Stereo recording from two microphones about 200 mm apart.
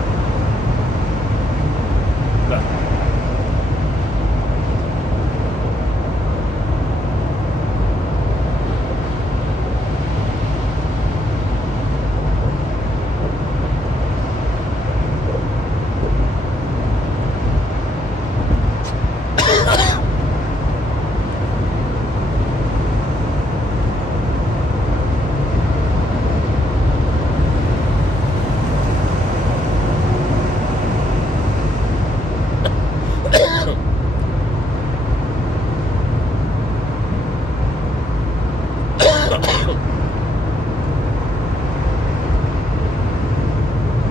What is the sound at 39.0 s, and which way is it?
Throat clearing, 20° left (ahead or behind).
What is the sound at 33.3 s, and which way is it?
Throat clearing, 20° left (ahead or behind).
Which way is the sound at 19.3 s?
25° left (ahead or behind).